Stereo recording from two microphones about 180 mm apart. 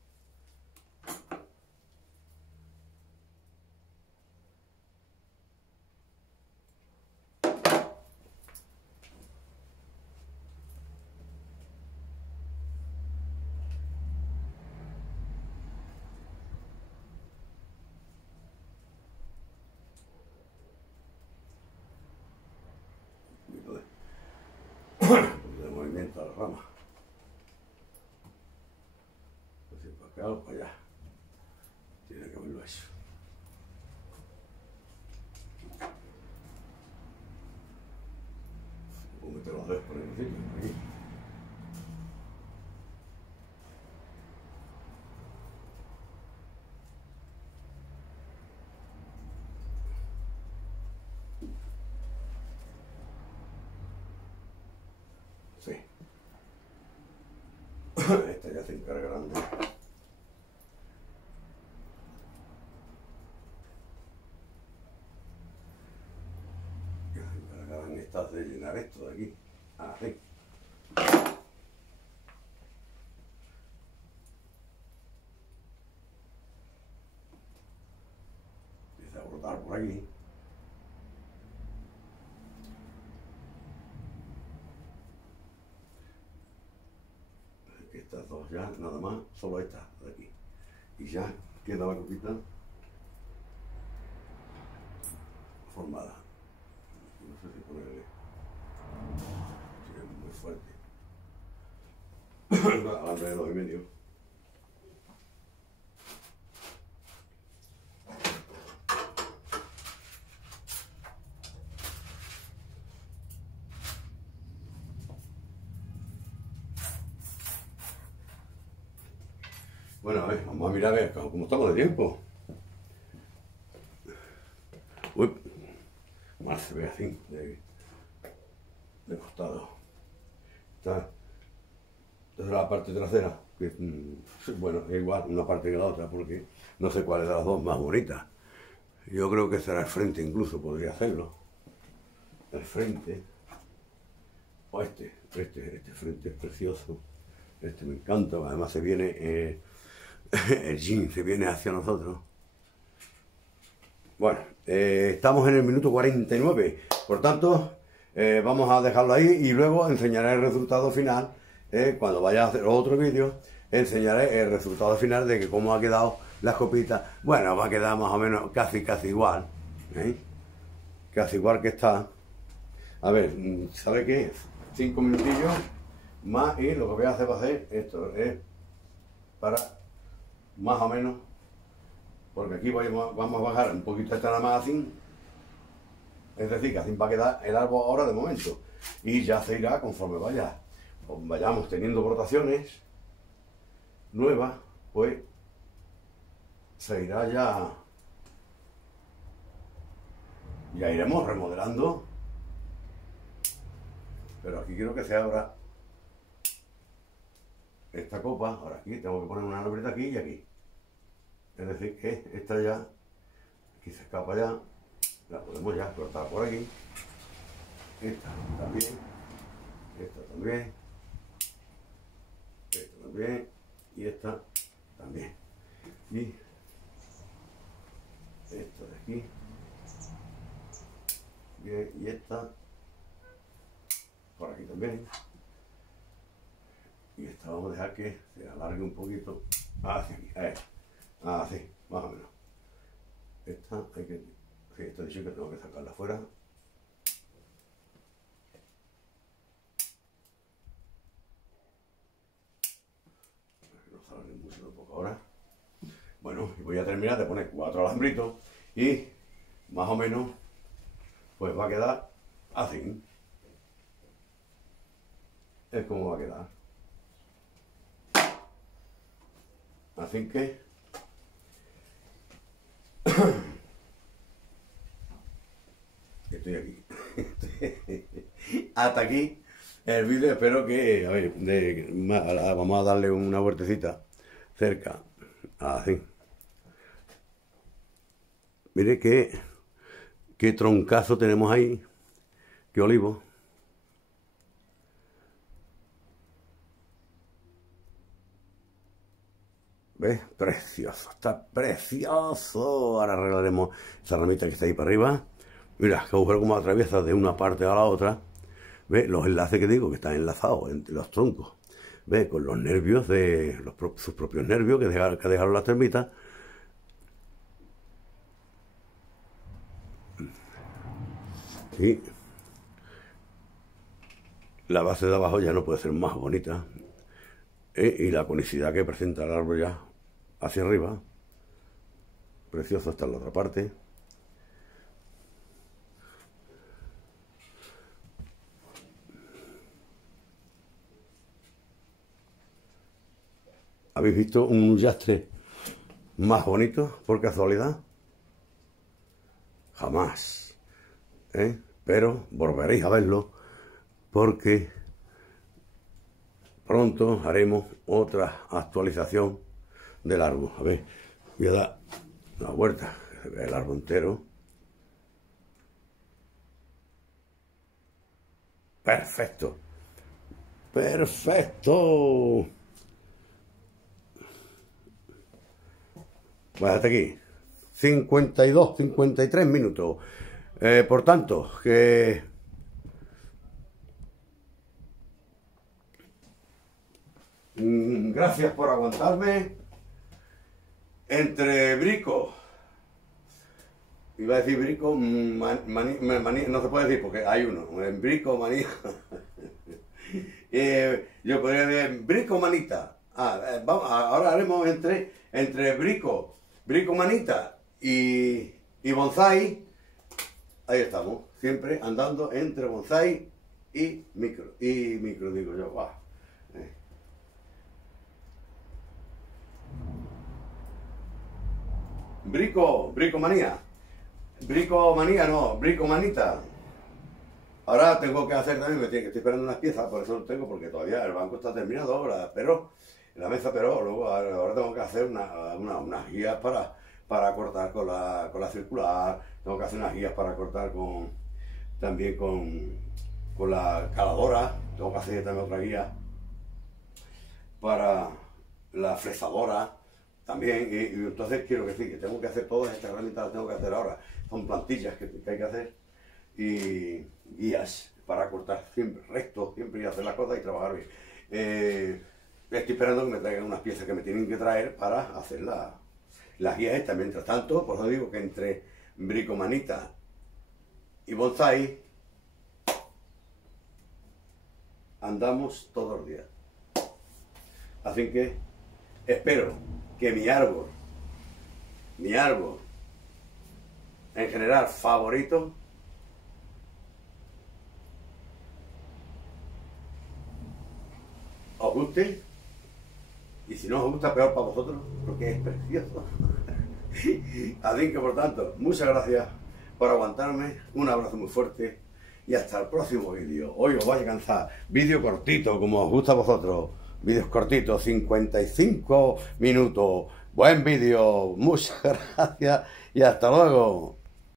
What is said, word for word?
De movimiento a la rama. Pues si para acá o para allá. Tiene que haberlo hecho. Voy a meter los dedos por el sitio, por aquí. Sí. Esta ya se encarga grande. Ya se encargarán estas de llenar esto de aquí. Así. Empieza a brotar por aquí. Estas dos ya, nada más, solo esta de aquí. Y ya queda la copita formada. No sé si ponerle. Sí, es muy fuerte. Alambre de dos y medio. Bueno, a ver, vamos a mirar a ver cómo estamos de tiempo. Uy, más se ve así, de, de costado. Está, esta es la parte trasera, que mm, bueno, es igual una parte que la otra, porque no sé cuál es de las dos más bonita. Yo creo que será el frente, incluso podría hacerlo. El frente, o este, este, este frente es precioso. Este me encanta, además se viene... Eh, el jean se viene hacia nosotros. Bueno, eh, estamos en el minuto cuarenta y nueve, por tanto eh, vamos a dejarlo ahí y luego enseñaré el resultado final. Eh, cuando vaya a hacer otro vídeo enseñaré el resultado final de que cómo ha quedado las copitas. Bueno, va a quedar más o menos casi casi igual, ¿eh? Casi igual que está. A ver, ¿sabe qué es? Cinco minutillos más, y lo que voy a hacer va a ser esto, es para más o menos, porque aquí vamos, vamos a bajar un poquito esta nada más así, es decir, que así va a quedar el árbol ahora de momento, y ya se irá conforme vaya, vayamos teniendo brotaciones nuevas, pues se irá ya, ya iremos remodelando, pero aquí quiero que se abra esta copa. Ahora aquí tengo que poner una lambrita aquí y aquí, es decir que esta ya, aquí se escapa ya, la podemos ya cortar por aquí, esta también, esta también, esta también y esta también, y esta de aquí, bien, y esta por aquí también. Y esta vamos a dejar que se alargue un poquito hacia aquí, eh, así, más o menos. Esta hay que, sí, esta dice que tengo que sacarla afuera. Para que no salga mucho tampoco ahora. Bueno, y voy a terminar de poner cuatro alambritos y más o menos pues va a quedar así. Es como va a quedar. Así que estoy aquí. Hasta aquí el vídeo. Espero que, a ver, de, vamos a darle una vueltecita cerca. Así. Mire qué, qué troncazo tenemos ahí. Qué olivo. ¿Ves? Precioso, está precioso. Ahora arreglaremos esa ramita que está ahí para arriba. Mira, que agujero como atraviesa de una parte a la otra. ¿Ves? Los enlaces que digo que están enlazados entre los troncos. ¿Ves? Con los nervios de los, sus propios nervios que dejaron, que dejaron las termitas. Y la base de abajo ya no puede ser más bonita. ¿Eh? Y la conicidad que presenta el árbol ya hacia arriba. Precioso está en la otra parte. ¿Habéis visto un yastre más bonito por casualidad? Jamás. ¿Eh? Pero volveréis a verlo porque pronto haremos otra actualización del árbol. A ver, voy a dar una vuelta, que se vea el árbol entero. Perfecto. Perfecto. Pues hasta aquí. cincuenta y dos, cincuenta y tres minutos. Eh, por tanto, que mm, gracias por aguantarme. Entre brico, iba a decir brico, man, maní, maní, no se puede decir porque hay uno, en brico, manía. eh, yo podría decir brico, manita. Ah, eh, vamos, ahora haremos entre, entre brico, brico, manita y, y bonsai. Ahí estamos, siempre andando entre bonsai y micro, y micro digo yo, va. Eh. Brico, bricomanía, bricomanía no, bricomanita. Ahora tengo que hacer también, me tiene que estoy esperando unas piezas, por eso lo tengo, porque todavía el banco está terminado ahora, pero la mesa, pero luego ahora tengo que hacer una, una, unas guías para, para cortar con la, con la circular. Tengo que hacer unas guías para cortar con también con, con la caladora. Tengo que hacer también otra guía para la fresadora también. Y, y entonces quiero decir que tengo que hacer todas estas herramientas, las tengo que hacer ahora. Son plantillas que, que hay que hacer y guías para cortar siempre recto, siempre y hacer las cosas y trabajar bien. Eh, estoy esperando que me traigan unas piezas que me tienen que traer para hacer la, las guías estas. Mientras tanto, por eso digo que entre bricomanita y bonsai andamos todos los días. Así que espero que mi árbol, mi árbol en general favorito, os guste, y si no os gusta, peor para vosotros, porque es precioso. Así que, por tanto, muchas gracias por aguantarme, un abrazo muy fuerte y hasta el próximo vídeo. Hoy os vais a cansar, vídeo cortito, como os gusta a vosotros, vídeos cortitos, cincuenta y cinco minutos, buen vídeo, muchas gracias y hasta luego.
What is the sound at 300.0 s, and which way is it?
Speech, 15° left (ahead or behind).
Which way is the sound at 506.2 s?
20° left (ahead or behind).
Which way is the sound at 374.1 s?
30° left (ahead or behind).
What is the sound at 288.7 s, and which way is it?
Speech, 15° left (ahead or behind).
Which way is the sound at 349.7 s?
15° left (ahead or behind).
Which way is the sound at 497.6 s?
15° left (ahead or behind).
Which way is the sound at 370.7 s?
25° left (ahead or behind).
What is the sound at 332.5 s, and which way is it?
Speech, 15° left (ahead or behind).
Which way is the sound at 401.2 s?
15° left (ahead or behind).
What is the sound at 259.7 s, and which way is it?
Speech, 25° left (ahead or behind).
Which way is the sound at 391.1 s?
15° left (ahead or behind).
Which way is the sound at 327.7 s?
5° left (ahead or behind).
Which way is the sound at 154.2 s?
5° left (ahead or behind).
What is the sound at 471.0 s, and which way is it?
Speech, 15° left (ahead or behind).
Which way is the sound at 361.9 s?
25° left (ahead or behind).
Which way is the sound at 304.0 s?
25° left (ahead or behind).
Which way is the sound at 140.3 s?
Centre (ahead or behind).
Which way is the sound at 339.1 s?
15° left (ahead or behind).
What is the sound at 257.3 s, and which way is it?
Speech, 30° left (ahead or behind).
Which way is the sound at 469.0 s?
15° left (ahead or behind).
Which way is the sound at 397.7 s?
15° left (ahead or behind).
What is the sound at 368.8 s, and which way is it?
Speech, 15° left (ahead or behind).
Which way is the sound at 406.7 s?
15° left (ahead or behind).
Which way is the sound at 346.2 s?
15° left (ahead or behind).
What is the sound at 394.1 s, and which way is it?
Speech, 15° left (ahead or behind).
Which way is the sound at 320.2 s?
15° left (ahead or behind).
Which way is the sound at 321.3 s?
25° left (ahead or behind).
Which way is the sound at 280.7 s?
45° left (ahead or behind).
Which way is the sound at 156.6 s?
15° left (ahead or behind).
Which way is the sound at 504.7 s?
65° left (ahead or behind).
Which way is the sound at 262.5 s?
25° left (ahead or behind).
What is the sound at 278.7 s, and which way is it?
Speech, 20° left (ahead or behind).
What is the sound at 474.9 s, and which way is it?
Speech, 10° left (ahead or behind).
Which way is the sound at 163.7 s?
20° left (ahead or behind).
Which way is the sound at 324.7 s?
5° left (ahead or behind).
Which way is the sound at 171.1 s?
5° left (ahead or behind).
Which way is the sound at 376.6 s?
15° left (ahead or behind).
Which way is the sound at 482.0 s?
10° left (ahead or behind).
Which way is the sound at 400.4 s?
10° left (ahead or behind).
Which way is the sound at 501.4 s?
20° left (ahead or behind).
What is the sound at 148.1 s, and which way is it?
Speech, 25° left (ahead or behind).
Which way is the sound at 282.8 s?
20° left (ahead or behind).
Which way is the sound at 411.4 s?
20° left (ahead or behind).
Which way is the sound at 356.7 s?
15° left (ahead or behind).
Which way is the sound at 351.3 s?
15° left (ahead or behind).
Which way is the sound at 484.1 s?
15° left (ahead or behind).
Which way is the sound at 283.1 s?
5° left (ahead or behind).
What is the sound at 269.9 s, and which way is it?
Speech, 25° left (ahead or behind).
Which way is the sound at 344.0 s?
20° left (ahead or behind).